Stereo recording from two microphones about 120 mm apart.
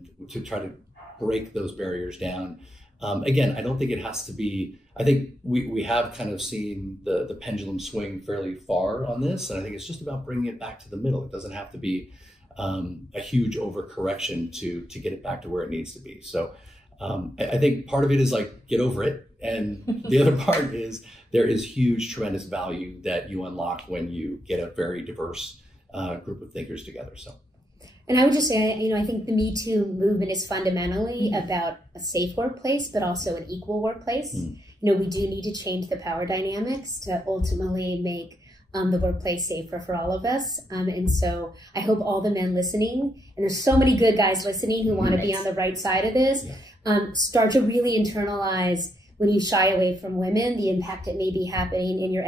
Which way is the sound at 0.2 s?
5° right (ahead or behind).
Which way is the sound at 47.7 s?
30° right (ahead or behind).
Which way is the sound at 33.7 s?
5° left (ahead or behind).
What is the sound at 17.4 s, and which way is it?
Speech, 5° right (ahead or behind).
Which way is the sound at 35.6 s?
25° right (ahead or behind).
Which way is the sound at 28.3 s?
30° right (ahead or behind).